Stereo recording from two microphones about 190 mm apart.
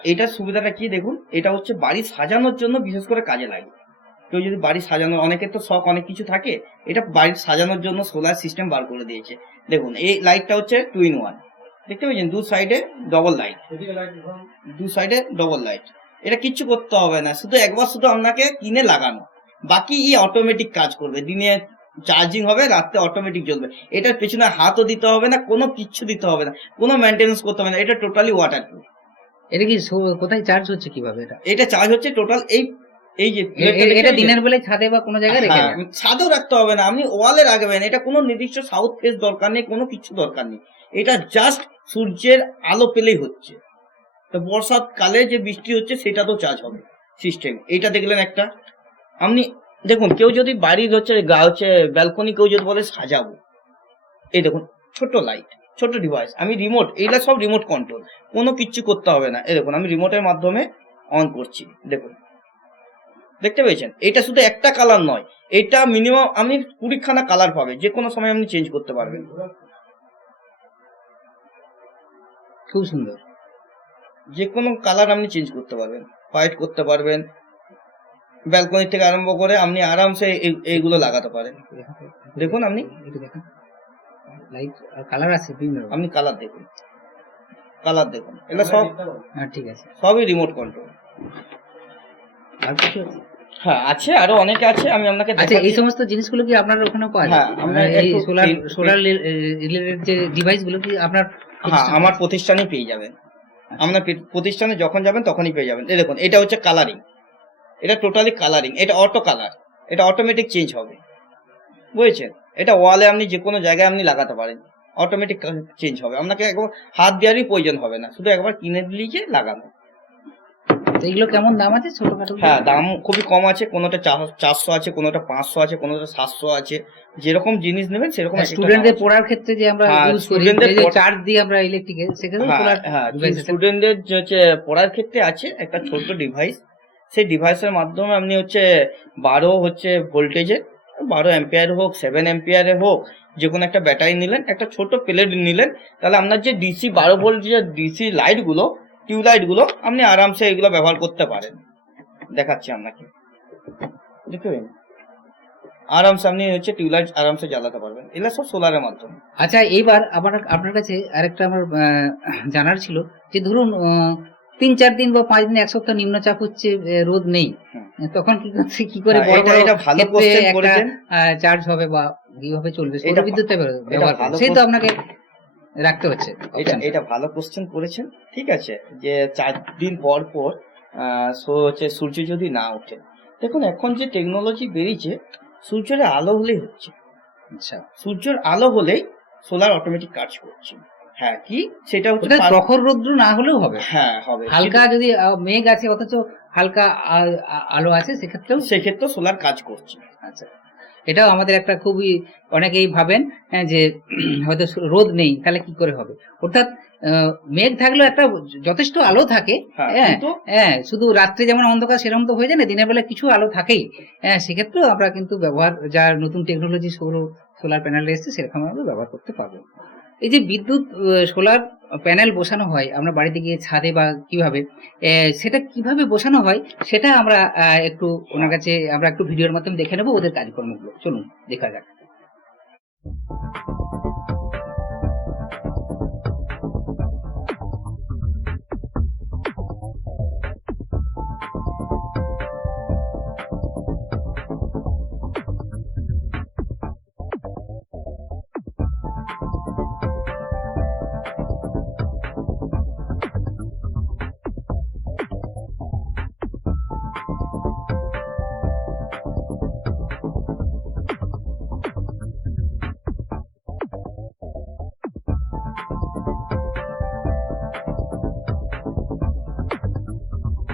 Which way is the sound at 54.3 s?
35° left (ahead or behind).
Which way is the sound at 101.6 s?
30° left (ahead or behind).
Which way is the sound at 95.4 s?
50° left (ahead or behind).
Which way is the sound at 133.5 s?
30° left (ahead or behind).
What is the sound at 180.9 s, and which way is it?
A woman's voice, 30° left (ahead or behind).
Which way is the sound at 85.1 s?
60° left (ahead or behind).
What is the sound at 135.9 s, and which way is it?
Speech, 50° left (ahead or behind).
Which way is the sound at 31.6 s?
35° left (ahead or behind).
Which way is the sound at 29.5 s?
55° left (ahead or behind).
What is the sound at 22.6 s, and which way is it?
Speech, 40° left (ahead or behind).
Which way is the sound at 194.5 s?
60° left (ahead or behind).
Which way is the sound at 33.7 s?
55° left (ahead or behind).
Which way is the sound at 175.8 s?
60° left (ahead or behind).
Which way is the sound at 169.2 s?
40° left (ahead or behind).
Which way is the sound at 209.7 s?
45° left (ahead or behind).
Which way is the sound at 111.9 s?
30° left (ahead or behind).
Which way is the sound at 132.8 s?
30° left (ahead or behind).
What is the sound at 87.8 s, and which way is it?
A man's voice, 35° left (ahead or behind).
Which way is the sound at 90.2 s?
35° left (ahead or behind).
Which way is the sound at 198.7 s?
40° left (ahead or behind).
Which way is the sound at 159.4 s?
55° left (ahead or behind).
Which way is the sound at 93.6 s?
30° left (ahead or behind).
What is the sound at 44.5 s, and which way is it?
Speech, 40° left (ahead or behind).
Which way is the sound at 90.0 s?
35° left (ahead or behind).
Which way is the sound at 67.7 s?
30° left (ahead or behind).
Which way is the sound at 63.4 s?
35° left (ahead or behind).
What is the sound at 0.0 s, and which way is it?
Speech, 35° left (ahead or behind).